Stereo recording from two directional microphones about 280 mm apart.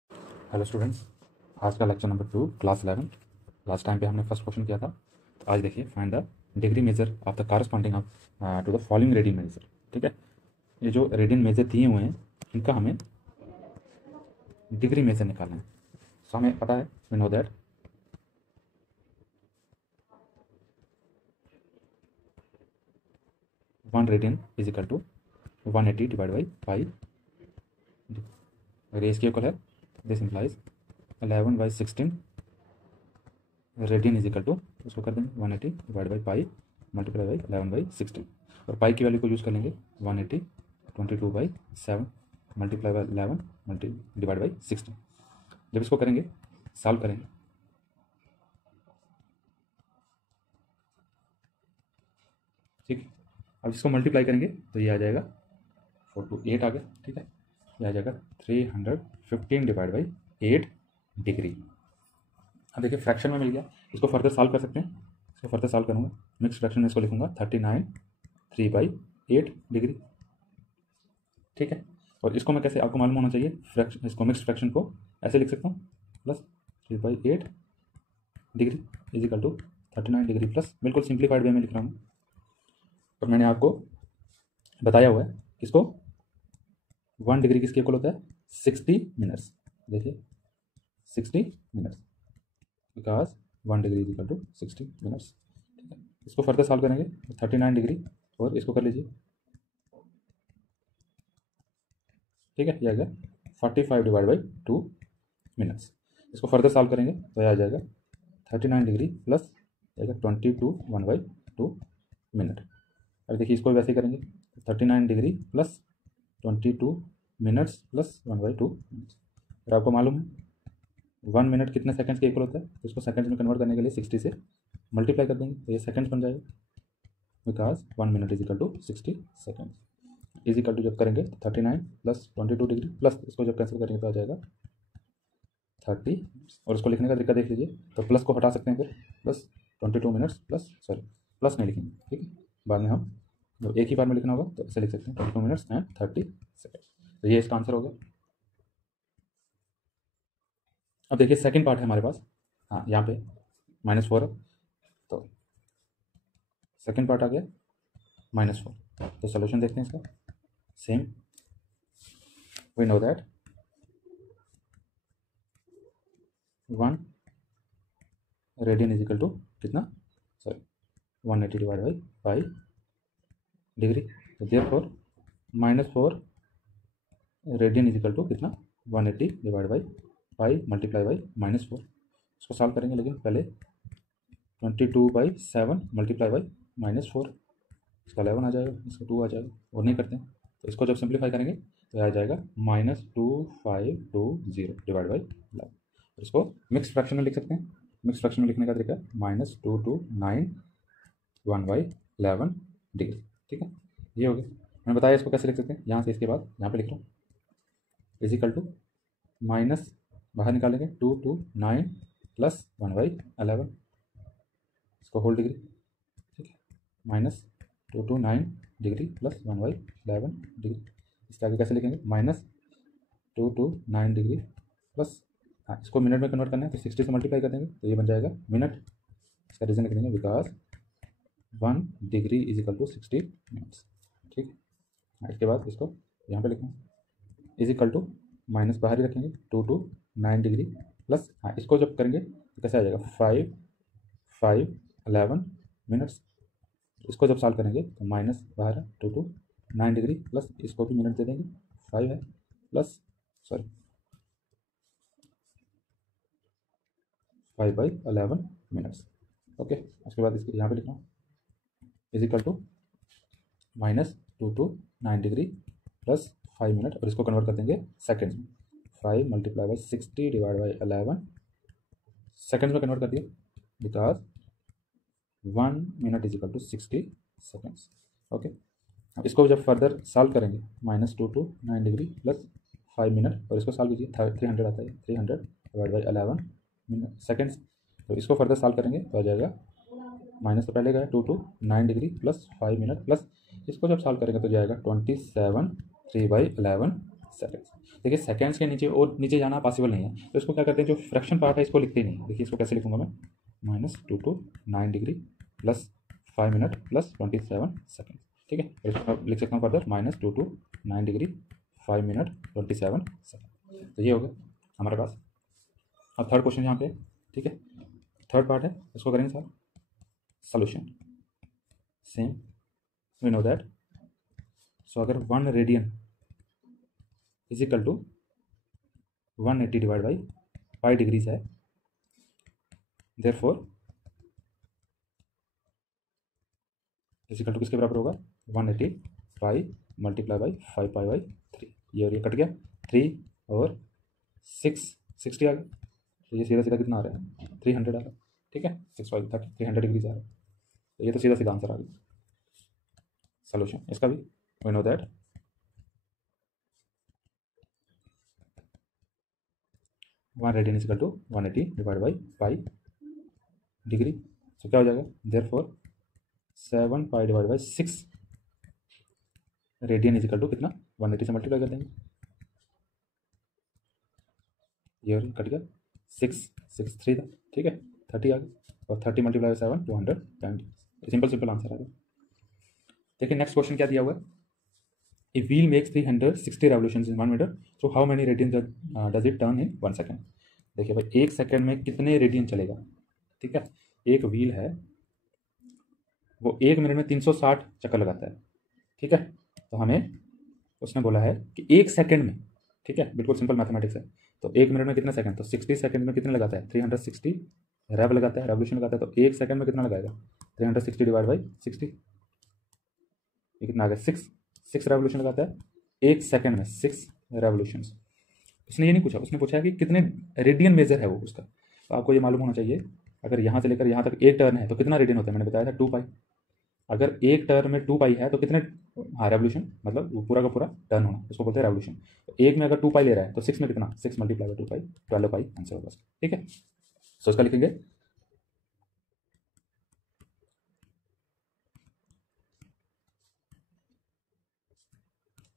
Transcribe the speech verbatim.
Hello students, आज का lecture number two class eleven. Last time पे हमने फर्स्ट क्वेश्चन किया था। आज देखिए, find the degree measure of the corresponding of to the following radian major. ठीक है, ये जो रेडियन मेजर दिए हुए हैं इनका हमें डिग्री मेजर निकालना है। सो हमें पता है, we know that one radian is equal to one eighty divide by five. अगर इसके इक्वल है, this implies eleven by sixteen radian is equal to, उसको कर देंगे one eighty divide by pi multiply by eleven by sixteen. और पाई की value को use कर लेंगे one eighty twenty two by seven multiply by eleven multi divide by sixteen. जब इसको करेंगे, सॉल्व करेंगे, ठीक। अब इसको मल्टीप्लाई करेंगे तो ये आ जाएगा फोर टू एट आ गया। ठीक है, ये आ जाएगा three hundred fifteen divide by eight degree. अब देखिए, फ्रैक्शन में मिल गया। इसको फर्दर सॉल्व कर सकते हैं। इसको फर्दर सॉल्व करूँगा, मिक्स फ्रैक्शन में इसको लिखूँगा thirty nine three by eight degree. ठीक है, और इसको मैं कैसे, आपको मालूम होना चाहिए, फ्रैक्शन, इसको मिक्स फ्रैक्शन को ऐसे लिख सकता हूँ, plus three by eight degree is equal to thirty nine degree plus, बिल्कुल सिंप्लीफाइड वे में लिख रहा हूँ। और मैंने आपको बताया हुआ है, इसको वन डिग्री किसके इक्वल होता है, सिक्सटी मिनट्स। देखिए sixty minutes, because one degree is equal to sixty minutes. ठीक है, इसको फर्दर सॉल्व करेंगे थर्टी नाइन डिग्री और इसको कर लीजिए। ठीक है, ये आ गया forty five divide by two minutes. इसको फर्दर सॉल्व करेंगे तो ये आ जाएगा थर्टी नाइन डिग्री प्लस आएगा twenty two one by two minute. अब देखिए, इसको वैसे ही करेंगे, thirty nine degree plus twenty two minutes plus one by two minutes. फिर आपको मालूम है वन मिनट कितने सेकंड्स के इक्वल होता है, तो इसको सेकंड्स में कन्वर्ट करने के लिए सिक्सटी से मल्टीप्लाई कर देंगे तो ये सेकंड्स बन जाएगा, because one minute is equal to sixty seconds. Is equal to जब करेंगे thirty nine plus twenty two degree plus इसको जब कैंसिल करेंगे तो आ जाएगा थर्टी। और इसको लिखने का तरीका देख लीजिए, तो प्लस को हटा सकते हैं, फिर plus twenty two minutes plus, sorry plus नहीं लिखेंगे, ठीक है, बाद में हम जब एक ही बार में लिखना होगा तो ऐसे लिख सकते हैं twenty two minutes and thirty second. तो ये इसका आंसर हो गया। अब देखिए, सेकंड पार्ट है हमारे पास, हाँ यहाँ पे माइनस फोर है, तो सेकंड पार्ट आ गया माइनस फोर। तो सोल्यूशन देखते हैं इसका। Same, we know that one radian is equal to कितना, sorry one eighty divide by five degree. तो therefore minus four radian is equal to कितना, one eighty divide by five multiply by minus four. इसको solve करेंगे, लेकिन पहले twenty two by seven multiply by minus four, इसका eleven आ जाएगा, इसका to आ जाएगा, और नहीं करते हैं तो इसको जब सिंप्लीफाई करेंगे तो आ जाएगा minus two five to zero divide by eleven. इसको मिक्स फ्रैक्शन में लिख सकते हैं। मिक्स फ्रैक्शन में लिखने का तरीका minus two to nine one by eleven degree. ठीक है, ये हो गया। मैंने बताया इसको कैसे लिख सकते हैं, यहाँ से इसके बाद यहाँ पे लिख रहा हूँ, इज इक्वल टू माइनस बाहर निकालेंगे to to nine plus one by eleven, इसको होल डिग्री। ठीक है, minus two to nine degree plus one by eleven degree. इसके आगे कैसे लिखेंगे, minus two to nine degree plus, हाँ इसको मिनट में कन्वर्ट करना है तो सिक्सटी से मल्टीप्लाई कर देंगे तो ये बन जाएगा मिनट। इसका रीज़न लिख देंगे because one degree is equal to sixty minutes. ठीक है, इसके बाद इसको यहाँ पे लिखें इज इक्वल टू माइनस बाहर ही रखेंगे to to nine degree plus, हाँ इसको जब करेंगे तो कैसे आ जाएगा फाइव फाइव अलेवन मिनट्स। इसको जब सॉल्व करेंगे तो माइनस बाहर है to to nine degree plus, इसको भी मिनट दे देंगे फाइव है plus sorry five by eleven minutes. Okay, उसके बाद इसको यहाँ पे लिखना is equal to minus two to nine degree plus five minute, और इसको कन्वर्ट कर देंगे सेकेंड्स में। Five multiply by sixty divide by eleven seconds में कन्वर्ट कर दिया because one minute is equal to sixty seconds. Okay, अब इसको जब फर्दर सॉल्व करेंगे minus two to nine degree plus five minute, और इसको सॉल्व कीजिए थ्री हंड्रेड आता है, three hundred divide by eleven minute seconds, तो इसको फर्दर सॉल्व करेंगे तो आ जाएगा माइनस तो पहले गया to to nine degree plus five minute plus, इसको जब सॉल्व करेंगे तो जाएगा twenty seven three by eleven seconds. देखिए सेकेंड्स के नीचे और नीचे जाना पॉसिबल नहीं है, तो इसको क्या करते हैं जो फ्रैक्शन पार्ट है इसको लिखते ही नहीं। देखिए इसको कैसे लिखूंगा मैं, minus two to nine degree plus five minute plus twenty seven second. ठीक है, इसको लिख सकता हूँ further minus two to nine degree five minute twenty seven second. तो ये हो गया हमारे पास। अब थर्ड क्वेश्चन यहाँ पे, ठीक है थर्ड पार्ट है, इसको करेंगे sir solution same we know that. सो अगर one radian is equal to one eighty divide by five degrees है, देयरफॉर इज इक्वल टू किसके बराबर होगा one eighty pi multiply by five pi by three. ये और ये कट गया, three और सिक्स सिक्सटी आ गया, तो ये सीधा सीधा कितना आ रहा है थ्री हंड्रेड आ रहा है। ठीक है, six five thirty three hundred degrees आ रहा है, तो ये तो सीधा सीधा आंसर आ गया सोल्यूशन। इसका भी we know that one radian is equal to one eighty divide by pi degree, तो क्या हो जाएगा therefore seven pi divide by six radian is equal to कितना वन एटी से मल्टीप्लाई कर देंगे, ये कट गया सिक्स सिक्स थ्री था। ठीक है, थर्टी आ गया और thirty multiply by seven two hundred twenty. Simple simple answer आ गया। देखिए नेक्स्ट क्वेश्चन क्या दिया हुआ है, a wheel makes three hundred sixty revolutions in one metre, so how many radian does it turn in one second. देखिए भाई एक second में कितने रेडियन चलेगा। ठीक है, एक व्हील है वो एक मिनट में तीन सौ साठ चक्कर लगाता है। ठीक है, तो हमें उसने बोला है कि एक सेकेंड में, ठीक है बिल्कुल सिंपल मैथमेटिक्स है, तो एक मिनट में कितने सेकंड, तो सिक्सटी सेकंड में कितने लगाता है थ्री हंड्रेड सिक्सटी रेव लगाता है, रेवोल्यूशन लगाता है, तो एक सेकंड में कितना लगाएगा three hundred sixty divide by sixty, ये कितना आ गया सिक्स सिक्स रेवोल्यूशन लगाता है एक सेकंड में, सिक्स रेवोल्यूशंस। उसने ये नहीं पूछा, उसने पूछा है कि कितने रेडियन मेजर है वो उसका, तो आपको ये मालूम होना चाहिए अगर यहाँ से लेकर यहाँ तक एक टर्न है तो कितना रेडियन होता है, मैंने बताया था टू पाई। अगर एक टर्न में टू पाई है तो कितने, हाँ रेवोल्यूशन मतलब वो पूरा का पूरा टर्न होना, इसको बोलते हैं रेवोल्यूशन। तो एक में अगर टू पाई ले रहा है तो सिक्स में कितना, six multiply by two pi twelve pi answer होगा। ठीक है, सो इसका लिखेंगे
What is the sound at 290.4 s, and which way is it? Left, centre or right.
Speech, left.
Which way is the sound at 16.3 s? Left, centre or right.
Centre.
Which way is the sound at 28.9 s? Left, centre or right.
Left.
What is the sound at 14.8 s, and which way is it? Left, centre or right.
Speech, left.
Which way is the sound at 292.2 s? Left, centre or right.
Left.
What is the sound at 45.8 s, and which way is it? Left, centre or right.
Speech, left.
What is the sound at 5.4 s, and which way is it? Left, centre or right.
Speech, left.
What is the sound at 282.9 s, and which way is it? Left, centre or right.
Speech, left.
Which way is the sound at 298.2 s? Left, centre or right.
Left.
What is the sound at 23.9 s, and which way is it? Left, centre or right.
Speech, left.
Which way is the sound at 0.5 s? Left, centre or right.
Centre.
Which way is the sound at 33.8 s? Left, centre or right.
Left.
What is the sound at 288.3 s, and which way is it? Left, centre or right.
Speech, left.